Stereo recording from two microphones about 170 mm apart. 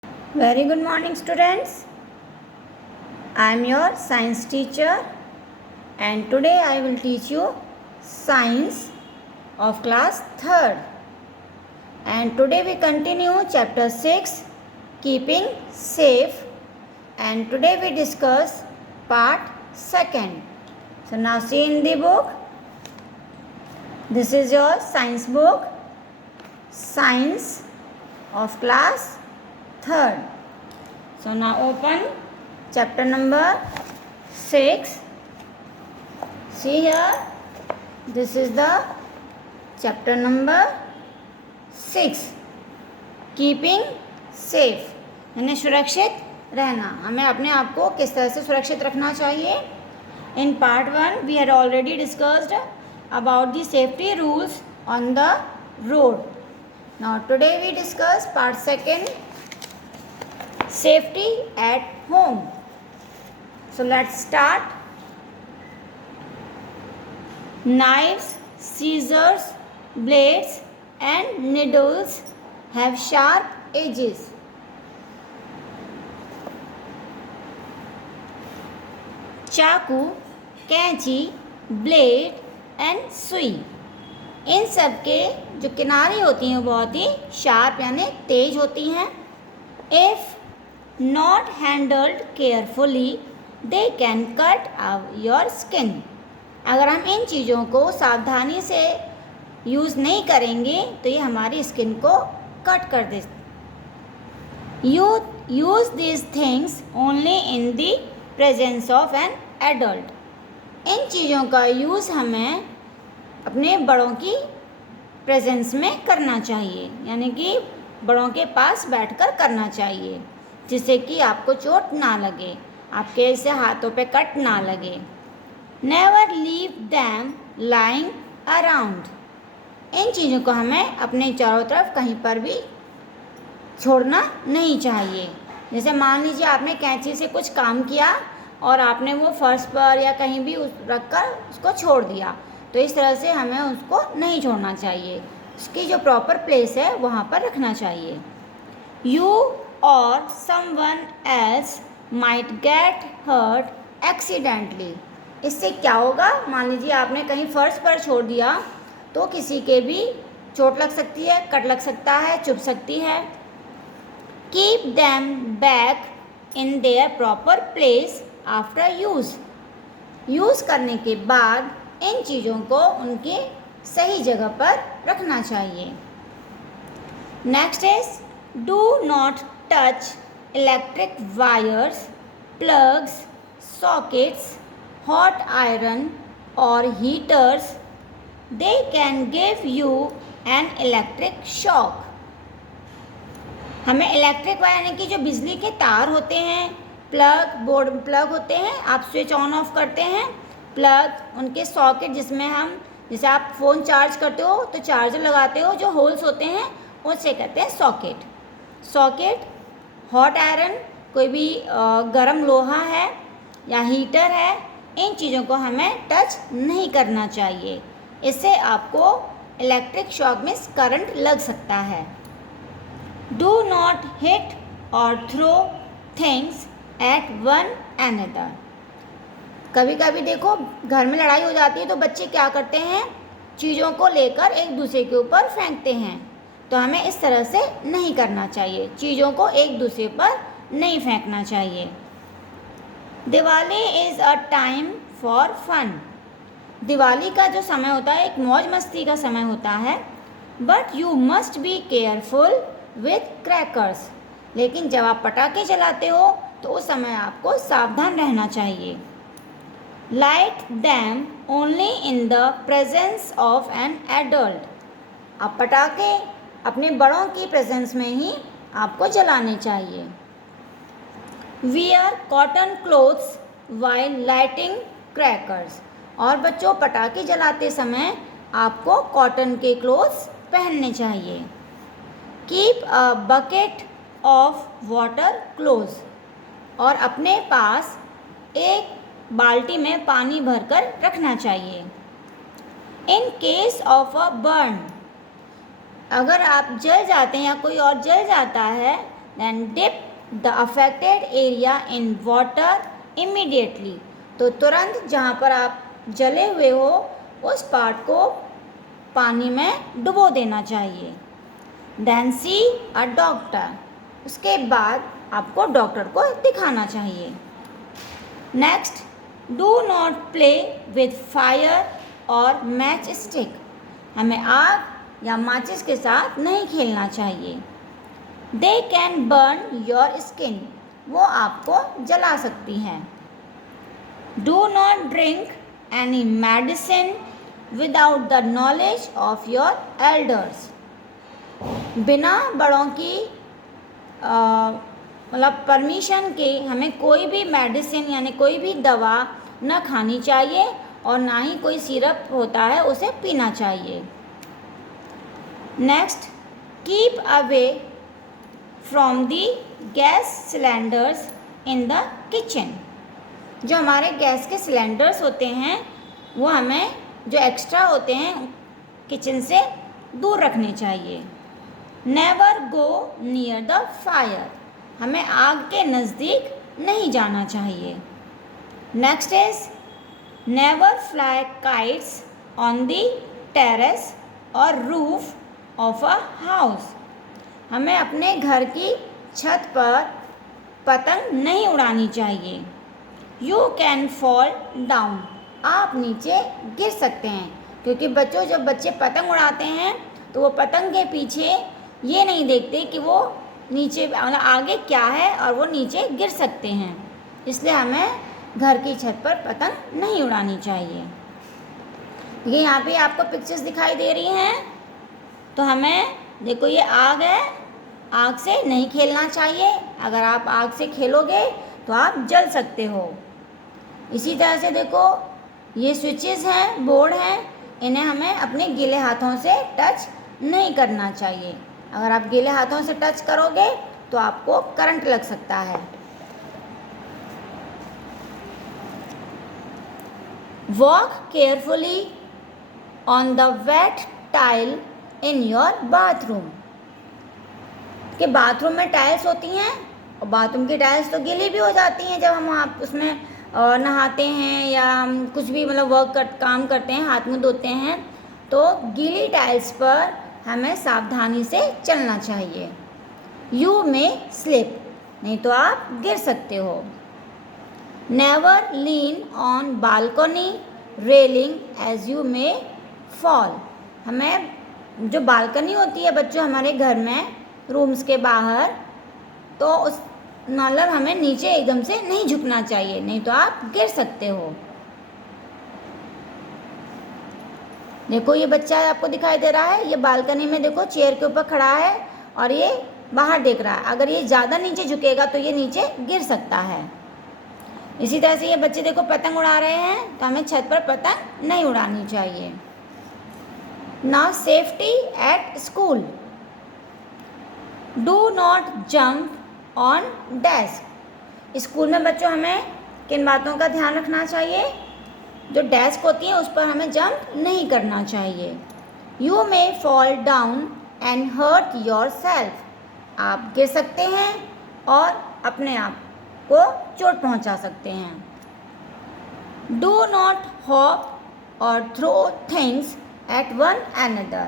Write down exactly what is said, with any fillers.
Very good morning, students. I am your science teacher and today I will teach you science of class third. And today we continue chapter six, keeping safe, and today we discuss part second. So now see in the book. This is your science book, science of class third. So now open chapter number six. See here, this is the chapter number six, keeping safe, यानी सुरक्षित रहना. हमें अपने आप को किस तरह से सुरक्षित रखना चाहिए. In part one we had already discussed about the safety rules on the road. Now today we discuss part second, safety at home. So let's start. Knives, scissors, blades and needles have sharp edges. चाकू, कैंची, blade and सुई, इन सब के जो किनारे होती हैं वो बहुत ही शार्प यानी तेज होती हैं. If not handled carefully they can cut your skin. अगर हम इन चीज़ों को सावधानी से यूज़ नहीं करेंगे तो ये हमारी स्किन को कट कर दे. You use this things only in the presence of an adult. इन चीज़ों का यूज़ हमें अपने बड़ों की प्रेजेंस में करना चाहिए, यानी कि बड़ों के पास बैठकर करना चाहिए, जिससे कि आपको चोट ना लगे, आपके ऐसे हाथों पे कट ना लगे. Never leave them lying around. इन चीज़ों को हमें अपने चारों तरफ कहीं पर भी छोड़ना नहीं चाहिए. जैसे मान लीजिए आपने कैंची से कुछ काम किया और आपने वो फर्श पर या कहीं भी उस रख कर उसको छोड़ दिया, तो इस तरह से हमें उसको नहीं छोड़ना चाहिए. उसकी जो प्रॉपर प्लेस है वहाँ पर रखना चाहिए. यू और someone else might get hurt accidentally. इससे क्या होगा, मान लीजिए आपने कहीं फर्श पर छोड़ दिया तो किसी के भी चोट लग सकती है, कट लग सकता है, चुभ सकती है. Keep them back in their proper place after use. Use करने के बाद इन चीज़ों को उनके सही जगह पर रखना चाहिए. Next is do not touch electric wires, plugs, sockets, hot iron और heaters. They can give you an electric shock. हमें इलेक्ट्रिक वायर यानी कि जो बिजली के तार होते हैं, प्लग, बोर्ड प्लग होते हैं, आप स्विच ऑन ऑफ करते हैं, प्लग, उनके सॉकेट जिसमें हम, जैसे आप फ़ोन चार्ज करते हो तो चार्जर लगाते हो, जो होल्स होते हैं उससे कहते हैं सॉकेट. सॉकेट, हॉट आयरन, कोई भी गर्म लोहा है या हीटर है, इन चीज़ों को हमें टच नहीं करना चाहिए. इससे आपको इलेक्ट्रिक शॉक में करंट लग सकता है. डू नॉट हिट और throw things at one another. कभी कभी देखो घर में लड़ाई हो जाती है तो बच्चे क्या करते हैं, चीज़ों को लेकर एक दूसरे के ऊपर फेंकते हैं. तो हमें इस तरह से नहीं करना चाहिए, चीज़ों को एक दूसरे पर नहीं फेंकना चाहिए. Diwali is a time for fun. Diwali का जो समय होता है एक मौज मस्ती का समय होता है. But you must be careful with crackers. लेकिन जब आप पटाखे चलाते हो तो उस समय आपको सावधान रहना चाहिए. Light them only in the presence of an adult. आप पटाखे अपने बड़ों की प्रेजेंस में ही आपको जलाने चाहिए. wear cotton clothes while lighting crackers. और बच्चों पटाखे जलाते समय आपको कॉटन के क्लोथ्स पहनने चाहिए. Keep a bucket of water close. और अपने पास एक बाल्टी में पानी भरकर रखना चाहिए. In case of a burn. अगर आप जल जाते हैं या कोई और जल जाता है, then dip the affected area in water immediately. तो तुरंत जहाँ पर आप जले हुए हो उस पार्ट को पानी में डुबो देना चाहिए. Then C a doctor. उसके बाद आपको डॉक्टर को दिखाना चाहिए. Next, do not play with fire और मैच स्टिक. हमें आग या माचिस के साथ नहीं खेलना चाहिए. They can burn your skin. वो आपको जला सकती हैं. Do not drink any medicine without the knowledge of your elders. बिना बड़ों की मतलब परमिशन के हमें कोई भी मेडिसिन यानी कोई भी दवा न खानी चाहिए और ना ही कोई सिरप होता है उसे पीना चाहिए. Next, keep away from the gas cylinders in the kitchen. जो हमारे गैस के सिलेंडर्स होते हैं वो हमें जो एक्स्ट्रा होते हैं किचन से दूर रखने चाहिए. Never go near the fire. हमें आग के नज़दीक नहीं जाना चाहिए. Next is never fly kites on the terrace और रूफ ऑफ अ हाउस. हमें अपने घर की छत पर पतंग नहीं उड़ानी चाहिए. You can fall down. आप नीचे गिर सकते हैं. क्योंकि बच्चों जब बच्चे पतंग उड़ाते हैं तो वो पतंग के पीछे ये नहीं देखते कि वो नीचे मतलब आगे क्या है और वो नीचे गिर सकते हैं. इसलिए हमें घर की छत पर पतंग नहीं उड़ानी चाहिए. ये यहाँ पे आपको पिक्चर्स दिखाई दे रही हैं. तो हमें देखो ये आग है, आग से नहीं खेलना चाहिए. अगर आप आग से खेलोगे तो आप जल सकते हो. इसी तरह से देखो ये स्विचेस हैं, बोर्ड हैं, इन्हें हमें अपने गीले हाथों से टच नहीं करना चाहिए. अगर आप गीले हाथों से टच करोगे तो आपको करंट लग सकता है. Walk carefully on the wait tile in your bathroom. कि बाथरूम में टाइल्स होती हैं और बाथरूम की टाइल्स तो गीली भी हो जाती हैं जब हम आप उसमें नहाते हैं या हम कुछ भी मतलब वर्क कर काम करते हैं, हाथ मुँह धोते हैं. तो गीली टाइल्स पर हमें सावधानी से चलना चाहिए. यू में स्लिप. नहीं तो आप गिर सकते हो. Never lean on balcony railing as you में फॉल. हमें जो बालकनी होती है बच्चों हमारे घर में रूम्स के बाहर, तो उस मतलब हमें नीचे एकदम से नहीं झुकना चाहिए. नहीं तो आप गिर सकते हो. देखो ये बच्चा आपको दिखाई दे रहा है, ये बालकनी में देखो चेयर के ऊपर खड़ा है और ये बाहर देख रहा है. अगर ये ज़्यादा नीचे झुकेगा तो ये नीचे गिर सकता है. इसी तरह से ये बच्चे देखो पतंग उड़ा रहे हैं, तो हमें छत पर पतंग नहीं उड़ानी चाहिए. Now safety at school. Do not jump on desk. School में बच्चों हमें किन बातों का ध्यान रखना चाहिए? जो डेस्क होती है उस पर हमें जंप नहीं करना चाहिए. You may fall down and hurt your self. आप गिर सकते हैं और अपने आप को चोट पहुंचा सकते हैं. डू नॉट हॉप और throw things at one another.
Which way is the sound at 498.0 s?
30° left (ahead or behind).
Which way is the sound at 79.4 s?
40° left (ahead or behind).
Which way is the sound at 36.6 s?
25° left (ahead or behind).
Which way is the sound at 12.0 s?
25° left (ahead or behind).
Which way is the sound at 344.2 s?
25° left (ahead or behind).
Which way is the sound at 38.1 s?
20° left (ahead or behind).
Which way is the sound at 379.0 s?
30° left (ahead or behind).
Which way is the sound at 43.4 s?
25° left (ahead or behind).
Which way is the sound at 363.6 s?
25° left (ahead or behind).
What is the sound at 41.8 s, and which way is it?
A woman's voice, 25° left (ahead or behind).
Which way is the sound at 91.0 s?
40° left (ahead or behind).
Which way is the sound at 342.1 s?
25° left (ahead or behind).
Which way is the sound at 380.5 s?
35° left (ahead or behind).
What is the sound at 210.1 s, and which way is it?
A woman's voice, 25° left (ahead or behind).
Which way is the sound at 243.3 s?
35° left (ahead or behind).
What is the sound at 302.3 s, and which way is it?
A woman's voice, 30° left (ahead or behind).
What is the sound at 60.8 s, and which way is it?
A woman's voice, 30° left (ahead or behind).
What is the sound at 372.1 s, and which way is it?
A woman's voice, 40° left (ahead or behind).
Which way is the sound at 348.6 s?
25° left (ahead or behind).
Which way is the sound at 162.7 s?
25° left (ahead or behind).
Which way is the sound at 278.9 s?
20° left (ahead or behind).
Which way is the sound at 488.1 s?
25° left (ahead or behind).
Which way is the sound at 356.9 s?
35° left (ahead or behind).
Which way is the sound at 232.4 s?
25° left (ahead or behind).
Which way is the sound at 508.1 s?
30° left (ahead or behind).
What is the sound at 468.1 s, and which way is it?
A woman's voice, 25° left (ahead or behind).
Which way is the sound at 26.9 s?
15° left (ahead or behind).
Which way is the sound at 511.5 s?
20° left (ahead or behind).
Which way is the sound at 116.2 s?
35° left (ahead or behind).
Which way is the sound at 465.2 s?
20° left (ahead or behind).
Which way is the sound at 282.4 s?
25° left (ahead or behind).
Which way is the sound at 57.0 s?
20° left (ahead or behind).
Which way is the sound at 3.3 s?
15° left (ahead or behind).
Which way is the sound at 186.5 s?
25° left (ahead or behind).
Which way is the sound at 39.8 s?
20° left (ahead or behind).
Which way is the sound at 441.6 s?
25° left (ahead or behind).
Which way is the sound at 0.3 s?
15° left (ahead or behind).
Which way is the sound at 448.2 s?
20° left (ahead or behind).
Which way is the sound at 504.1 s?
25° left (ahead or behind).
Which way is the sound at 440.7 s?
30° left (ahead or behind).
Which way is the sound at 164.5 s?
25° left (ahead or behind).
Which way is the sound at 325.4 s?
20° left (ahead or behind).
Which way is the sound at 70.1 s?
35° left (ahead or behind).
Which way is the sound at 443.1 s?
25° left (ahead or behind).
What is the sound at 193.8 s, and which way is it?
A woman's voice, 35° left (ahead or behind).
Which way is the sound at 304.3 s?
25° left (ahead or behind).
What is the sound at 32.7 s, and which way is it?
A woman's voice, 15° left (ahead or behind).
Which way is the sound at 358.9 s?
40° left (ahead or behind).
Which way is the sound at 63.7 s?
15° left (ahead or behind).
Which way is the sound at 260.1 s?
35° left (ahead or behind).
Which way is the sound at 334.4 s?
40° left (ahead or behind).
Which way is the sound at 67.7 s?
40° left (ahead or behind).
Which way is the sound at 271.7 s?
35° left (ahead or behind).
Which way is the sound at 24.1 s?
20° left (ahead or behind).